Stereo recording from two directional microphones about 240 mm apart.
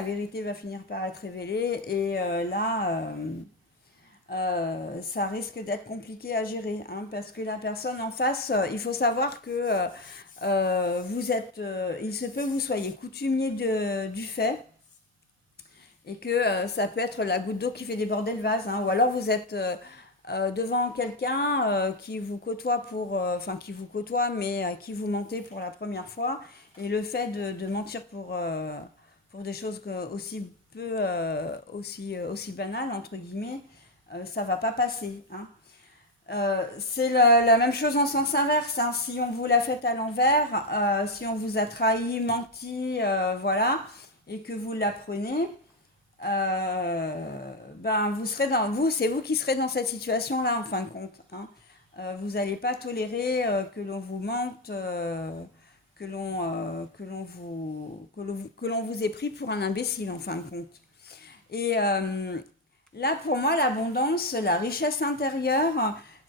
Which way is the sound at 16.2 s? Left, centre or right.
Left.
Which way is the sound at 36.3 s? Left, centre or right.
Left.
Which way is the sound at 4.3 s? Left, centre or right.
Left.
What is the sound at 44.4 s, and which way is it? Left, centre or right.
Speech, left.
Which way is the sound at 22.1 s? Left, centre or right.
Left.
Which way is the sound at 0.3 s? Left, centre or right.
Left.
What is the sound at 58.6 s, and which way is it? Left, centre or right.
A woman's voice, left.